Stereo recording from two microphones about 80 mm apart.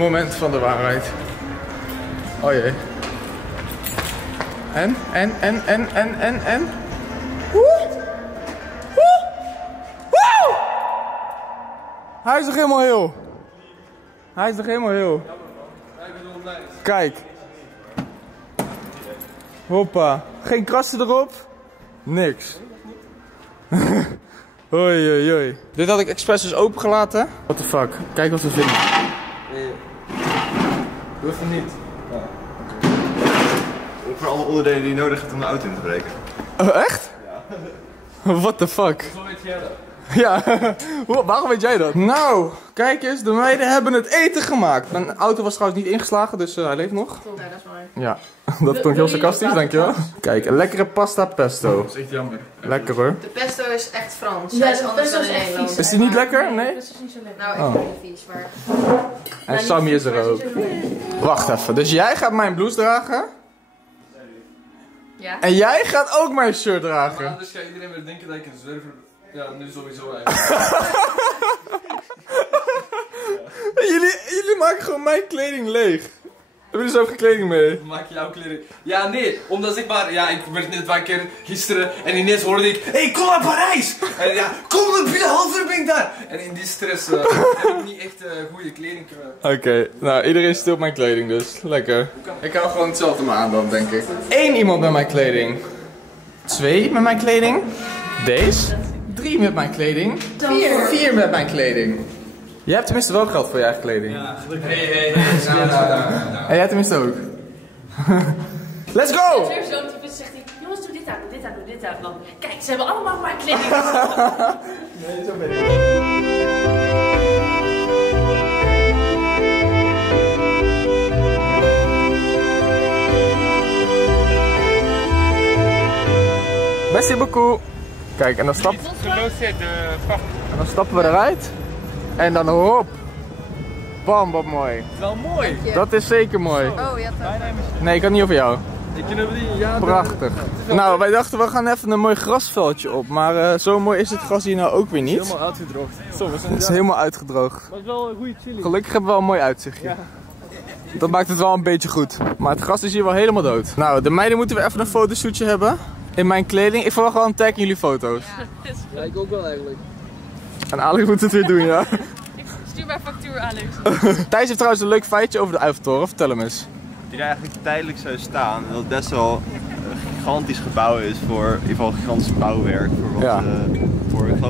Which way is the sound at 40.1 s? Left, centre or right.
Centre.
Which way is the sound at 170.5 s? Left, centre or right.
Centre.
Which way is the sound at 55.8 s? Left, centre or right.
Right.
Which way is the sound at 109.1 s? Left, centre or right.
Right.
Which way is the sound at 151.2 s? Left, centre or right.
Centre.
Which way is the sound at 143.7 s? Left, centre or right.
Centre.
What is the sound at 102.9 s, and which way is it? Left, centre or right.
A man's voice, right.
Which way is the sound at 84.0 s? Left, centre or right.
Centre.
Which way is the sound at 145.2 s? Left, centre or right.
Right.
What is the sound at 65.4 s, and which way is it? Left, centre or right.
Speech, centre.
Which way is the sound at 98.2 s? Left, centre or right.
Centre.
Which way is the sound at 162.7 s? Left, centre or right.
Centre.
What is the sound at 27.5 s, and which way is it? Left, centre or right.
Speech, right.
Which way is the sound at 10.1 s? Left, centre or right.
Centre.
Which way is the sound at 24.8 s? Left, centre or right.
Right.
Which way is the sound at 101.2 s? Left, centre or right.
Centre.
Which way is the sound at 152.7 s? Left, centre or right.
Centre.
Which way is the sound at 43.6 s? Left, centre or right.
Centre.